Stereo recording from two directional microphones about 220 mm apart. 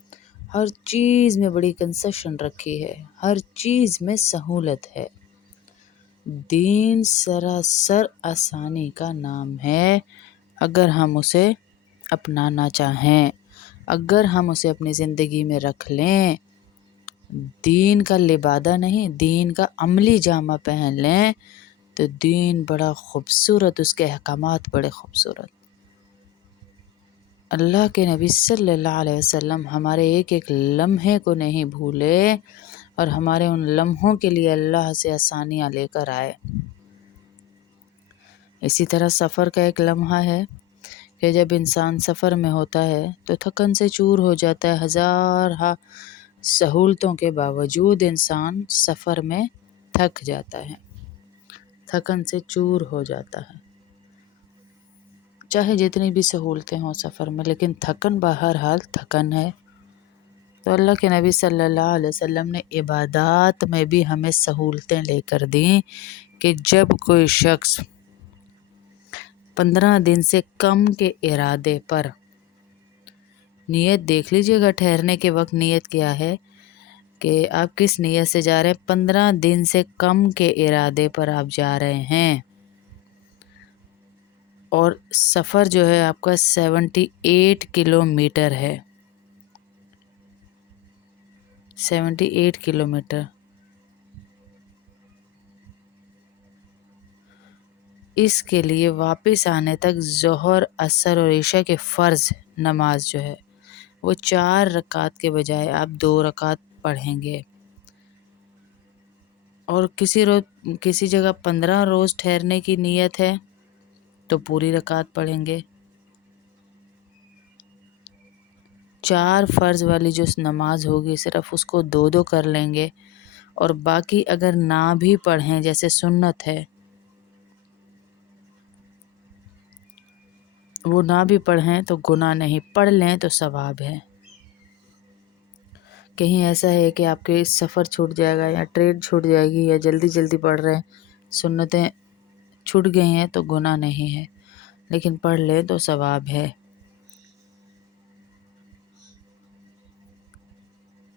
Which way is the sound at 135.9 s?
50° left (ahead or behind).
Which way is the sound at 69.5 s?
55° left (ahead or behind).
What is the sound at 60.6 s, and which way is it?
A woman's voice, 50° left (ahead or behind).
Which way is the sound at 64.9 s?
40° left (ahead or behind).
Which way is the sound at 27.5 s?
40° left (ahead or behind).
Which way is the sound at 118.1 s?
55° left (ahead or behind).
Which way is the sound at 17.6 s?
40° left (ahead or behind).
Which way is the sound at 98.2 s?
50° left (ahead or behind).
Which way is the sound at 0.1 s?
30° left (ahead or behind).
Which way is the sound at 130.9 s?
55° left (ahead or behind).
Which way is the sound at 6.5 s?
35° left (ahead or behind).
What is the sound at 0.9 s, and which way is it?
Speech, 30° left (ahead or behind).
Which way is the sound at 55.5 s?
35° left (ahead or behind).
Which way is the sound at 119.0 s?
55° left (ahead or behind).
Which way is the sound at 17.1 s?
40° left (ahead or behind).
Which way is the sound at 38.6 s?
45° left (ahead or behind).